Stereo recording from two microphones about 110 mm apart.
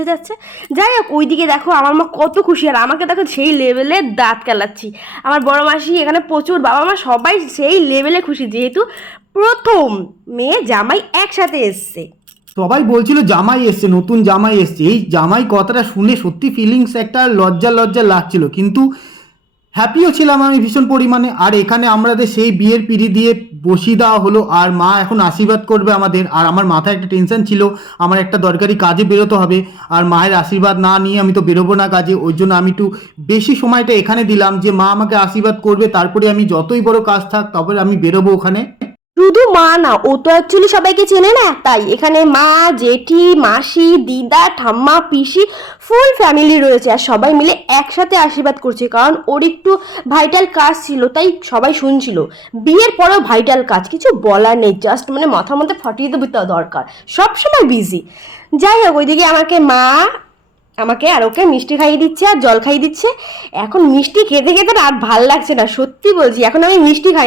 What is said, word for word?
যাচ্ছে। যাই হোক, ওইদিকে দেখো আমার মা কত খুশি, আর আমাকে দেখো সেই লেভেলে দাঁত কেলাচ্ছি। আমার বড় মাসি এখানে প্রচুর, বাবা মা সবাই সেই লেভেলে খুশি, যেহেতু প্রথম মেয়ে জামাই একসাথে এসছে। সবাই বলছিল জামাই এসছে, নতুন জামাই এসছে। এই জামাই কথাটা শুনে সত্যি ফিলিংস একটা লজ্জা লজ্জা লাগছিল, কিন্তু হ্যাপিও ছিলাম আমি ভীষণ পরিমাণে। আর এখানে আমাদের সেই বিয়ের পিঁড়ি দিয়ে বসিয়ে দেওয়া হলো, আর মা এখন আশীর্বাদ করবে আমাদের। আর আমার মাথায় একটা টেনশন ছিল, আমার একটা দরকারি কাজে বেরোতে হবে, আর মায়ের আশীর্বাদ না নিয়ে আমি তো বেরোবো না কাজে। ওই জন্য আমি একটু বেশি সময়টা এখানে দিলাম, যে মা আমাকে আশীর্বাদ করবে, তারপরে আমি যতই বড় কাজ থাক তারপরে আমি বেরোবো ওখানে। শুধু মা না, ও তো অ্যাকচুয়ালি সবাইকে চেনে না, তাই এখানে মা, জেঠি, মাসি, দিদা, ঠাম্মা, পিসি, ফুল ফ্যামিলি রয়েছে, আর সবাই মিলে একসাথে আশীর্বাদ করছে। কারণ ওর একটু ভাইটাল কাজ ছিল, তাই সবাই শুনছিল। বিয়ের পরেও ভাইটাল কাজ, কিছু বলার নেই, জাস্ট মানে মাথার মধ্যে ফাটিয়ে দেবে তা দরকার, সবসময় বিজি। যাই হোক, ওইদিকে আমাকে মা আমাকে আর ওকে মিষ্টি খাইয়ে দিচ্ছে আর জল খাইয়ে দিচ্ছে। এখন মিষ্টি খেতে খেতে আর ভাল লাগছে না, সত্যি বলছি, এখন আমি মিষ্টি খাই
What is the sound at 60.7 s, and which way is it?
A woman's voice, 50° right (ahead or behind).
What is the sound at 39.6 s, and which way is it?
A man's voice, 25° right (ahead or behind).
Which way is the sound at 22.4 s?
40° right (ahead or behind).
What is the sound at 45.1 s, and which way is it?
Speech, 40° right (ahead or behind).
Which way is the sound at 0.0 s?
20° right (ahead or behind).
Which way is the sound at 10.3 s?
25° right (ahead or behind).